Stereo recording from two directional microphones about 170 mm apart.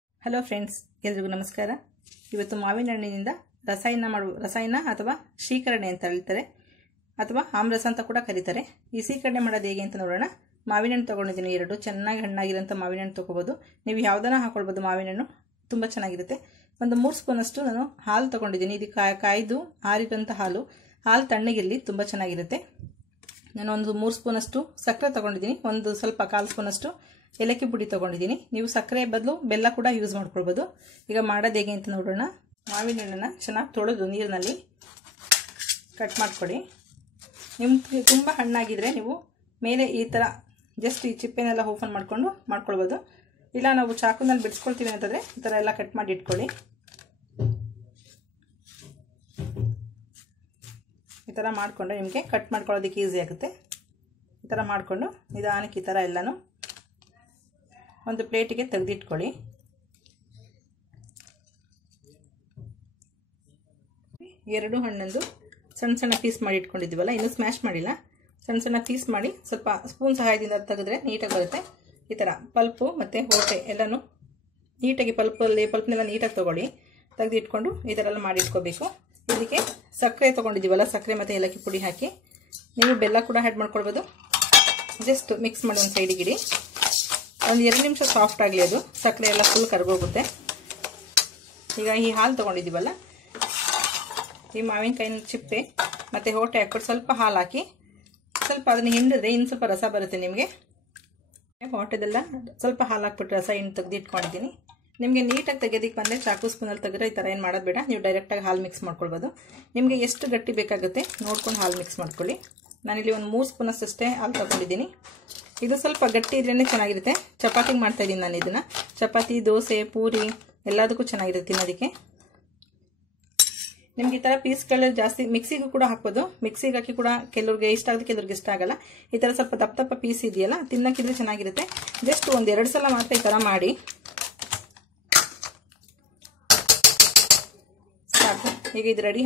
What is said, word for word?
Hello friends, ಎಲ್ಲರಿಗೂ ನಮಸ್ಕಾರ. ಇವತ್ತು ಮಾವಿನ ಹಣ್ಣಿನಿಂದ ರಸಾಯನ ಮಾಡುವ ರಸಾಯನ ಅಥವಾ ಶೀಕರಣೆ ಅಂತ ಹೇಳ್ತಾರೆ, ಅಥವಾ ಆಮ್ರಸ ಅಂತ ಕೂಡ ಕರೀತಾರೆ. ಈ ಶೀಕರಣೆ ಮಾಡೋದು ಹೇಗೆ ಅಂತ ನೋಡೋಣ. ಮಾವಿನ ಹಣ್ಣು ತೊಗೊಂಡಿದ್ದೀನಿ, ಎರಡು ಚೆನ್ನಾಗಿ ಹಣ್ಣಾಗಿರೋಂಥ ಮಾವಿನ ಹಣ್ಣು ತೊಗೋಬೋದು. ನೀವು ಯಾವುದನ್ನ ಹಾಕೊಳ್ಬೋದು, ಮಾವಿನ ಹಣ್ಣು ತುಂಬ ಚೆನ್ನಾಗಿರುತ್ತೆ. ಒಂದು ಮೂರು ಸ್ಪೂನಷ್ಟು ನಾನು ಹಾಲು ತೊಗೊಂಡಿದ್ದೀನಿ. ಇದು ಕಾಯಿ ಕಾಯ್ದು ಆರಿದಂಥ ಹಾಲು. ಹಾಲು ತಣ್ಣಗಿರಲಿ, ತುಂಬ ಚೆನ್ನಾಗಿರುತ್ತೆ. ನಾನು ಒಂದು ಮೂರು ಸ್ಪೂನಷ್ಟು ಸಕ್ಕರೆ ತೊಗೊಂಡಿದ್ದೀನಿ. ಒಂದು ಸ್ವಲ್ಪ ಕಾಲು ಸ್ಪೂನಷ್ಟು ಏಲಕ್ಕಿ ಪುಡಿ ತೊಗೊಂಡಿದ್ದೀನಿ. ನೀವು ಸಕ್ಕರೆ ಬದಲು ಬೆಲ್ಲ ಕೂಡ ಯೂಸ್ ಮಾಡ್ಕೊಳ್ಬೋದು. ಈಗ ಮಾಡೋದು ಹೇಗೆ ಅಂತ ನೋಡೋಣ. ಮಾವಿನ ಹಣ್ಣನ್ನು ಚೆನ್ನಾಗಿ ತೊಳೆದು ನೀರಿನಲ್ಲಿ ಕಟ್ ಮಾಡಿಕೊಡಿ. ನಿಮ್ಗೆ ತುಂಬ ಹಣ್ಣಾಗಿದ್ದರೆ ನೀವು ಮೇಲೆ ಈ ಥರ ಜಸ್ಟ್ ಈ ಚಿಪ್ಪೆನೆಲ್ಲ ಓಪನ್ ಮಾಡಿಕೊಂಡು ಮಾಡ್ಕೊಳ್ಬೋದು. ಇಲ್ಲ ನಾವು ಚಾಕುನಲ್ಲಿ ಬಿಡಿಸ್ಕೊಳ್ತೀವಿ ಅಂತಂದರೆ ಈ ಥರ ಎಲ್ಲ ಕಟ್ ಮಾಡಿ ಇಟ್ಕೊಳ್ಳಿ. ಈ ಥರ ಮಾಡಿಕೊಂಡ್ರೆ ನಿಮಗೆ ಕಟ್ ಮಾಡ್ಕೊಳ್ಳೋದಕ್ಕೆ ಈಸಿ ಆಗುತ್ತೆ. ಈ ಥರ ಮಾಡಿಕೊಂಡು ನಿಧಾನಕ್ಕೆ ಈ ಥರ ಎಲ್ಲನೂ ಒಂದು ಪ್ಲೇಟಿಗೆ ತೆಗೆದಿಟ್ಕೊಳ್ಳಿ. ಎರಡು ಹಣ್ಣಂದು ಸಣ್ಣ ಸಣ್ಣ ಪೀಸ್ ಮಾಡಿ ಇಟ್ಕೊಂಡಿದ್ದೀವಲ್ಲ, ಇನ್ನೂ ಸ್ಮ್ಯಾಶ್ ಮಾಡಿಲ್ಲ. ಸಣ್ಣ ಸಣ್ಣ ಪೀಸ್ ಮಾಡಿ ಸ್ವಲ್ಪ ಸ್ಪೂನ್ ಸಹಾಯದಿಂದ ತೆಗೆದ್ರೆ ನೀಟಾಗಿ ಬರುತ್ತೆ. ಈ ಥರ ಪಲ್ಪು ಮತ್ತು ಹೊಟ್ಟೆ ಎಲ್ಲನೂ ನೀಟಾಗಿ ಪಲ್ಪಲ್ಲಿ ಪಲ್ಪ್ನೆಲ್ಲ ನೀಟಾಗಿ ತೊಗೊಳ್ಳಿ. ತೆಗೆದಿಟ್ಕೊಂಡು ಈ ಥರ ಎಲ್ಲ ಮಾಡಿ ಇಟ್ಕೋಬೇಕು. ಇದಕ್ಕೆ ಸಕ್ಕರೆ ತೊಗೊಂಡಿದ್ದೀವಲ್ಲ, ಸಕ್ಕರೆ ಮತ್ತು ಏಲಕ್ಕಿ ಪುಡಿ ಹಾಕಿ ನೀವು ಬೆಲ್ಲ ಕೂಡ ಆ್ಯಡ್ ಮಾಡ್ಕೊಳ್ಬೋದು. ಜಸ್ಟ್ ಮಿಕ್ಸ್ ಮಾಡಿ ಒಂದು ಸೈಡಿಗಿಡಿ. ಒಂದು ಎರಡು ನಿಮಿಷ ಸಾಫ್ಟ್ ಆಗಲಿ, ಅದು ಸಕ್ಕರೆ ಎಲ್ಲ ಫುಲ್ ಕರಗೋಗುತ್ತೆ. ಈಗ ಈ ಹಾಲು ತೊಗೊಂಡಿದ್ದೀವಲ್ಲ, ಈ ಮಾವಿನಕಾಯಿನ ಚಿಪ್ಪೆ ಮತ್ತು ಹೊಟ್ಟೆ ಹಾಕ್ಬಿಟ್ಟು ಸ್ವಲ್ಪ ಹಾಲು ಹಾಕಿ ಸ್ವಲ್ಪ ಅದನ್ನು ಹಿಂಡಿದ್ರೆ ಇನ್ನು ಸ್ವಲ್ಪ ರಸ ಬರುತ್ತೆ ನಿಮಗೆ. ಹೊಟ್ಟೆದೆಲ್ಲ ಸ್ವಲ್ಪ ಹಾಲು ಹಾಕ್ಬಿಟ್ಟು ರಸ ಹಿಂಡಿ ತೆಗೆದಿಟ್ಕೊಂಡಿದ್ದೀನಿ. ನಿಮಗೆ ನೀಟಾಗಿ ತೆಗೆಯೋದಕ್ಕೆ ಬಂದರೆ ಚಾಕು ಸ್ಪೂನಲ್ಲಿ ತೆಗೆದ್ರೆ ಈ ಥರ ಏನು ಮಾಡೋದು ಬೇಡ. ನೀವು ಡೈರೆಕ್ಟಾಗಿ ಹಾಲು ಮಿಕ್ಸ್ ಮಾಡ್ಕೊಳ್ಬೋದು. ನಿಮಗೆ ಎಷ್ಟು ಗಟ್ಟಿ ಬೇಕಾಗುತ್ತೆ ನೋಡ್ಕೊಂಡು ಹಾಲು ಮಿಕ್ಸ್ ಮಾಡ್ಕೊಳ್ಳಿ. ನಾನಿಲ್ಲಿ ಒಂದು ಮೂರು ಸ್ಪೂನಷ್ಟೇ ಹಾಲು ತೊಗೊಂಡಿದ್ದೀನಿ. ಇದು ಸ್ವಲ್ಪ ಗಟ್ಟಿ ಇದ್ರೇ ಚೆನ್ನಾಗಿರುತ್ತೆ. ಚಪಾತಿಗೆ ಮಾಡ್ತಾಯಿದ್ದೀನಿ ನಾನು ಇದನ್ನು. ಚಪಾತಿ, ದೋಸೆ, ಪೂರಿ ಎಲ್ಲದಕ್ಕೂ ಚೆನ್ನಾಗಿರುತ್ತೆ ತಿನ್ನೋದಕ್ಕೆ. ನಿಮ್ಗೆ ಈ ಥರ ಪೀಸ್ಗಳು ಜಾಸ್ತಿ ಮಿಕ್ಸಿಗೂ ಕೂಡ ಹಾಕ್ಬೋದು. ಮಿಕ್ಸಿಗೆ ಹಾಕಿ ಕೂಡ ಕೆಲವ್ರಿಗೆ ಇಷ್ಟ ಆಗುತ್ತೆ, ಕೆಲವ್ರಿಗೆ ಇಷ್ಟ ಆಗಲ್ಲ. ಈ ಥರ ಸ್ವಲ್ಪ ದಪ್ಪ ದಪ್ಪ ಪೀಸ್ ಇದೆಯಲ್ಲ, ತಿನ್ನೋಕ್ಕಿದ್ರೆ ಚೆನ್ನಾಗಿರುತ್ತೆ. ಜಸ್ಟ್ ಒಂದು ಎರಡು ಸಲ ಮಾತ್ರ ಈ ಥರ ಮಾಡಿ ಸಾಕು. ಈಗ ಇದು ರೆಡಿ.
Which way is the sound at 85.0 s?
45° right (ahead or behind).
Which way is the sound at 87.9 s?
45° right (ahead or behind).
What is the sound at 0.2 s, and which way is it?
Speech, 40° right (ahead or behind).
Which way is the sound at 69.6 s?
45° right (ahead or behind).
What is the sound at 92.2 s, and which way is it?
Speech, 45° right (ahead or behind).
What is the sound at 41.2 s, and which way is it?
Speech, 40° right (ahead or behind).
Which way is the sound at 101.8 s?
45° right (ahead or behind).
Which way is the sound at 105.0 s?
50° right (ahead or behind).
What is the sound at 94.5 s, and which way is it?
Speech, 50° right (ahead or behind).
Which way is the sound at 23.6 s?
25° right (ahead or behind).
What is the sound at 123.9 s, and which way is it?
Speech, 45° right (ahead or behind).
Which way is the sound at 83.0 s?
40° right (ahead or behind).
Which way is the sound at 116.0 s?
40° right (ahead or behind).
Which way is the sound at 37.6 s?
40° right (ahead or behind).